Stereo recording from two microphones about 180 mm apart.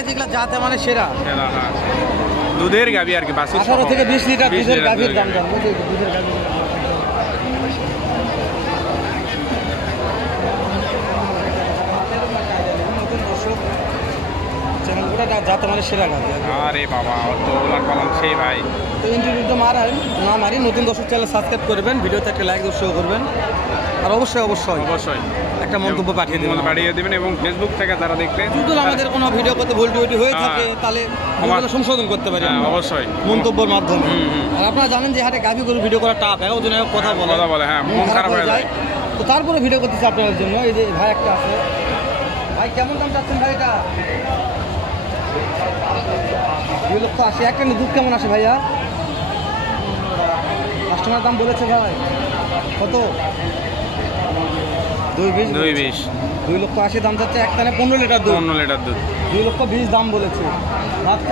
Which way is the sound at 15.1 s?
50° right (ahead or behind).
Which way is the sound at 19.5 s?
50° right (ahead or behind).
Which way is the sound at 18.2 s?
5° right (ahead or behind).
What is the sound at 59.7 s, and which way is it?
Speech, 55° right (ahead or behind).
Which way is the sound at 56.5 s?
60° right (ahead or behind).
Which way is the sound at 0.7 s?
25° right (ahead or behind).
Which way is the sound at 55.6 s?
5° right (ahead or behind).